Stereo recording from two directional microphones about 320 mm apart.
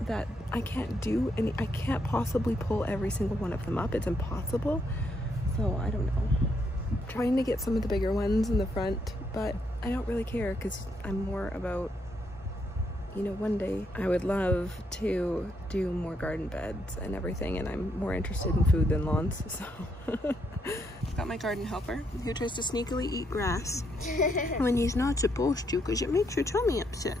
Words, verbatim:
that I can't do any, I can't possibly pull every single one of them up. It's impossible. So I don't know. I'm trying to get some of the bigger ones in the front, but I don't really care because I'm more about, you know, one day I would love to do more garden beds and everything, and I'm more interested in food than lawns, so. I've got my garden helper who tries to sneakily eat grass when he's not supposed to because it makes your tummy upset.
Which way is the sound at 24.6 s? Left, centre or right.
Centre.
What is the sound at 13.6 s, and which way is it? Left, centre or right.
Speech, centre.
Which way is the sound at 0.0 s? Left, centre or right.
Centre.